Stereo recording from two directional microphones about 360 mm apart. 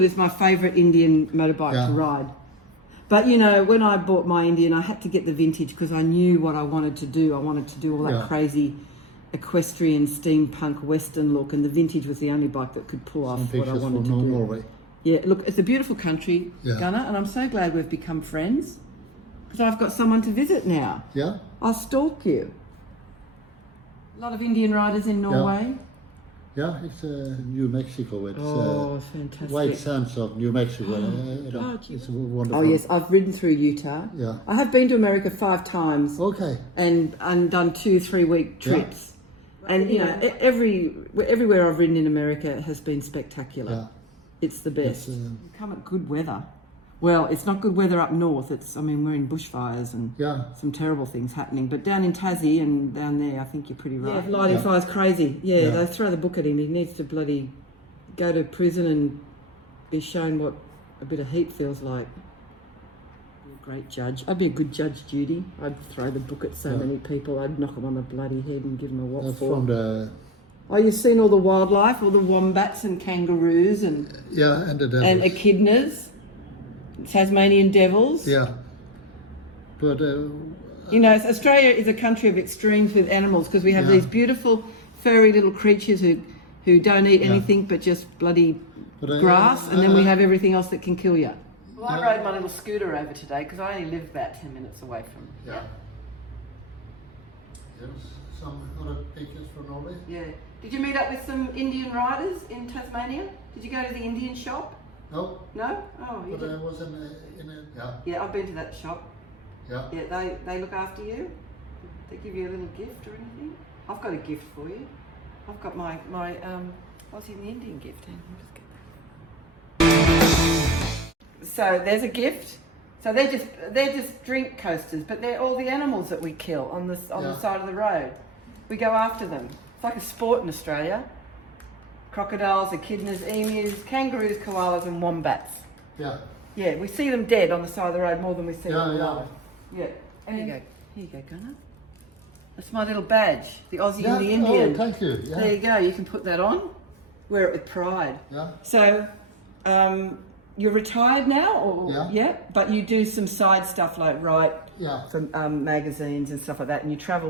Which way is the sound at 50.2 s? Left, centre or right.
Centre.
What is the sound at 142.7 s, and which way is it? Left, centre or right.
Speech, centre.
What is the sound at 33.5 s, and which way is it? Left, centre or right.
Speech, left.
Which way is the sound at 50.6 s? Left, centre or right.
Centre.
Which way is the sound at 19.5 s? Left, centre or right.
Left.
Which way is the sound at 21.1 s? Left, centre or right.
Centre.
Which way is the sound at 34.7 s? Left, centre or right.
Centre.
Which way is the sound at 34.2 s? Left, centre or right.
Centre.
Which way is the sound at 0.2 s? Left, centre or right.
Left.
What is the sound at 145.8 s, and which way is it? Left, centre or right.
A woman's voice, centre.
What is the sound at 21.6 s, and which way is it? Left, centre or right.
Speech, centre.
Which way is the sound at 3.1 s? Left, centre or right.
Centre.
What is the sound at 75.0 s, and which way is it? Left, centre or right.
A man's voice, centre.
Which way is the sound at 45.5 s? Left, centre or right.
Centre.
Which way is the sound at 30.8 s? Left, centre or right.
Centre.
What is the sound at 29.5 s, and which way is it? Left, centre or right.
Speech, centre.